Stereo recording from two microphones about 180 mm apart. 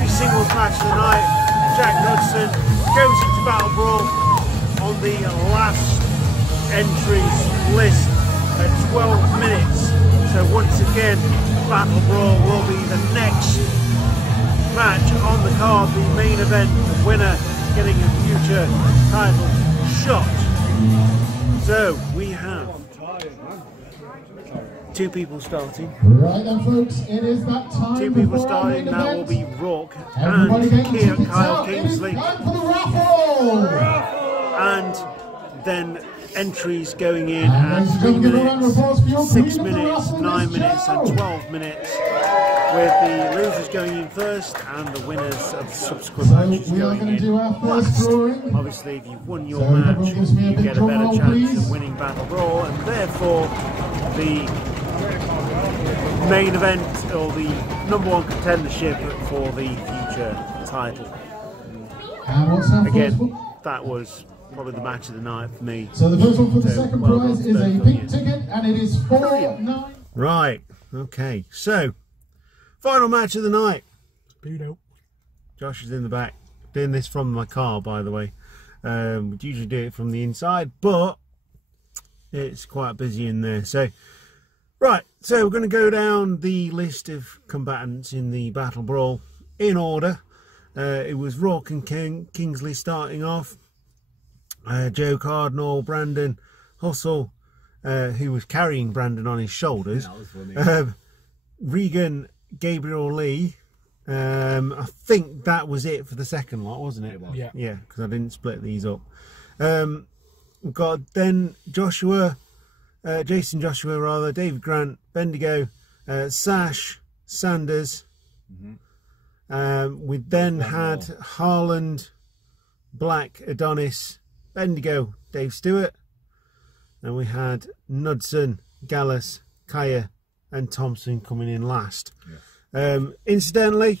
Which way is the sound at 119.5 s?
15° right (ahead or behind).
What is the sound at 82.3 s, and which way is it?
A man's voice, 15° right (ahead or behind).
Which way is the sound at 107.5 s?
15° right (ahead or behind).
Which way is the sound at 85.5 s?
5° right (ahead or behind).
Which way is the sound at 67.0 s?
10° right (ahead or behind).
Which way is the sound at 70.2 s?
5° right (ahead or behind).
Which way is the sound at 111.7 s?
15° right (ahead or behind).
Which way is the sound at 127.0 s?
20° right (ahead or behind).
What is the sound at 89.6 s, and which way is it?
Speech, centre (ahead or behind).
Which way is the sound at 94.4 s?
15° right (ahead or behind).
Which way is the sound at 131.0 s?
5° right (ahead or behind).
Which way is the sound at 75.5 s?
10° right (ahead or behind).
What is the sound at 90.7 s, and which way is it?
Speech, 15° right (ahead or behind).